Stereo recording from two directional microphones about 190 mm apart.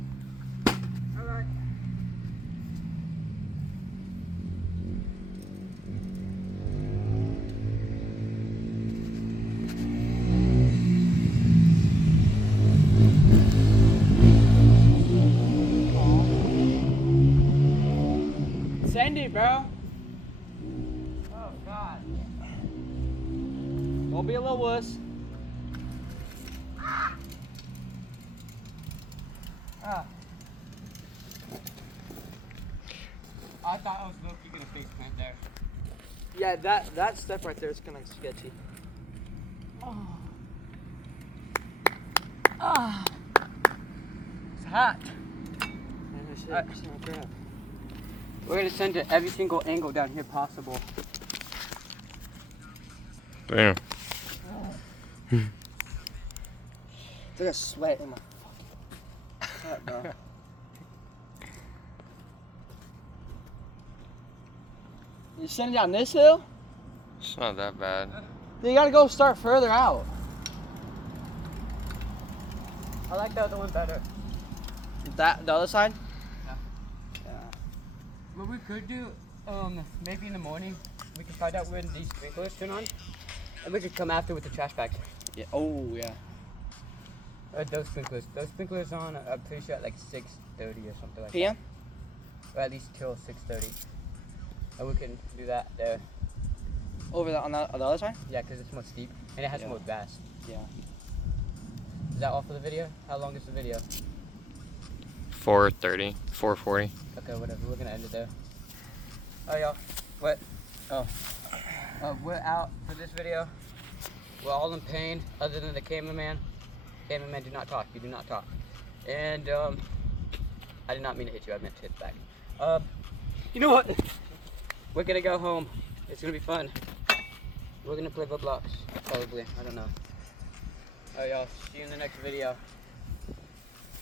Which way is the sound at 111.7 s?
25° right (ahead or behind).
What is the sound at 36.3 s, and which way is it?
Speech, 10° left (ahead or behind).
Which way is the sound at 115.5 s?
10° right (ahead or behind).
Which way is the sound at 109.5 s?
10° right (ahead or behind).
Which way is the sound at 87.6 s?
20° right (ahead or behind).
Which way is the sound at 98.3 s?
15° right (ahead or behind).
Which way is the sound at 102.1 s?
25° right (ahead or behind).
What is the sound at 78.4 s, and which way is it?
Speech, 20° right (ahead or behind).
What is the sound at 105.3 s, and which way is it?
Speech, centre (ahead or behind).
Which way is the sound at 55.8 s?
20° right (ahead or behind).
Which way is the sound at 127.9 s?
Centre (ahead or behind).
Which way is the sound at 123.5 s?
45° right (ahead or behind).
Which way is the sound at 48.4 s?
10° right (ahead or behind).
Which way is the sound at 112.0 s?
20° left (ahead or behind).